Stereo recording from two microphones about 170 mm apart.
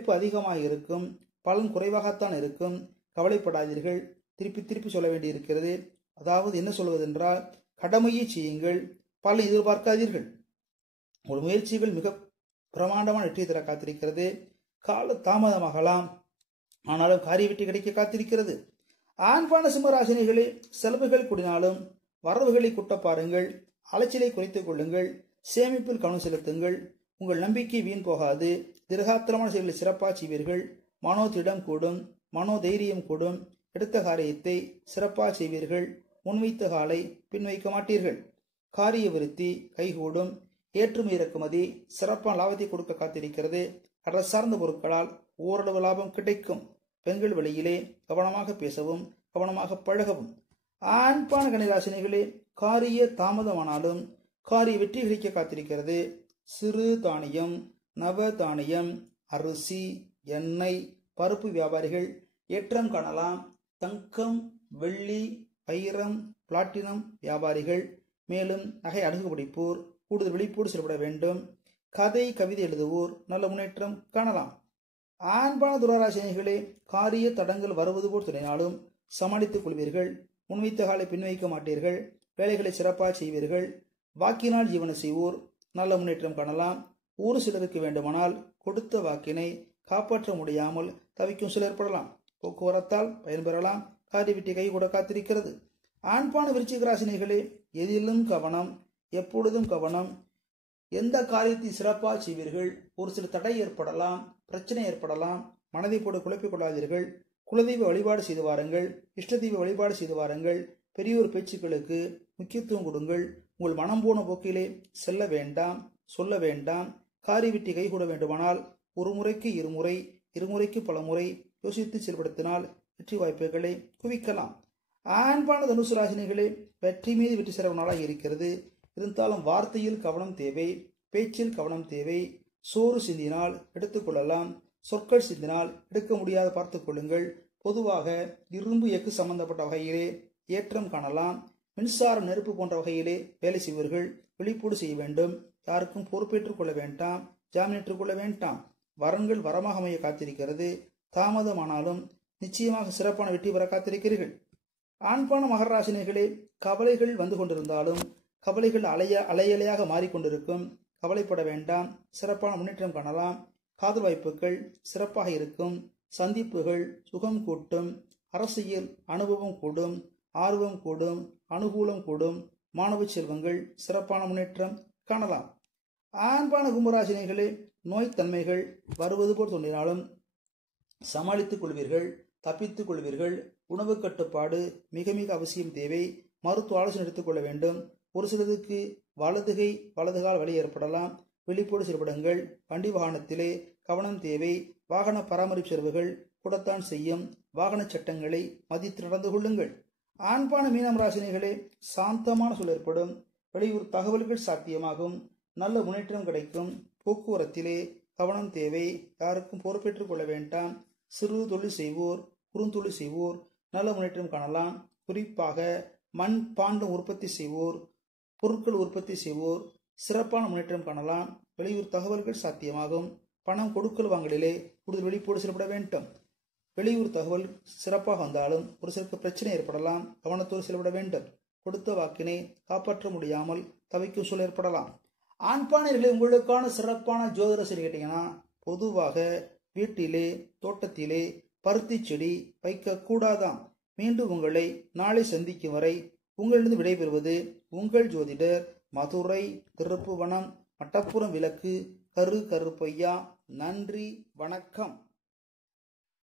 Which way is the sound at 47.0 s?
40° right (ahead or behind).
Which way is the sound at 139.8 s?
45° right (ahead or behind).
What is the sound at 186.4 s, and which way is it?
A man's voice, 45° right (ahead or behind).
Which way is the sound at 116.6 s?
45° right (ahead or behind).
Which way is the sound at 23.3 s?
40° right (ahead or behind).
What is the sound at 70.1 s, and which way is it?
Speech, 40° right (ahead or behind).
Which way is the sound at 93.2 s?
45° right (ahead or behind).